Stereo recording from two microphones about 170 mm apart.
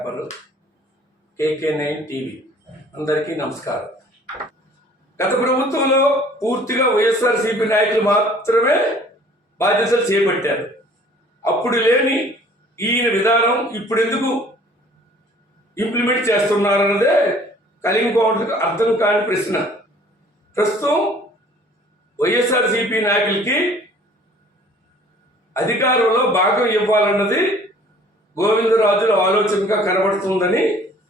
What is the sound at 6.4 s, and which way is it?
A man's voice, 15° left (ahead or behind).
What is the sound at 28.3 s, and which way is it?
A man's voice, 15° left (ahead or behind).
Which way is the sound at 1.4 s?
15° left (ahead or behind).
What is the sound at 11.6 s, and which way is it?
A man's voice, 15° left (ahead or behind).